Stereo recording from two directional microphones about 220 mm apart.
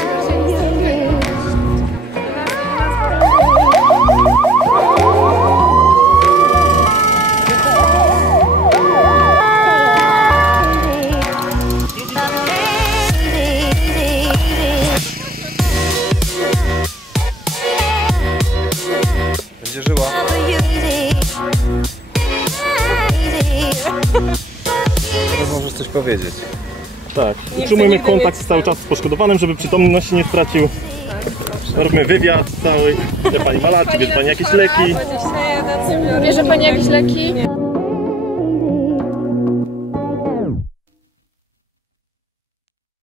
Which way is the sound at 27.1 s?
30° right (ahead or behind).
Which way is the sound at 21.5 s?
Centre (ahead or behind).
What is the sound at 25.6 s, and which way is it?
Music, 15° right (ahead or behind).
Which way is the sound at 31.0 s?
Centre (ahead or behind).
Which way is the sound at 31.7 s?
45° right (ahead or behind).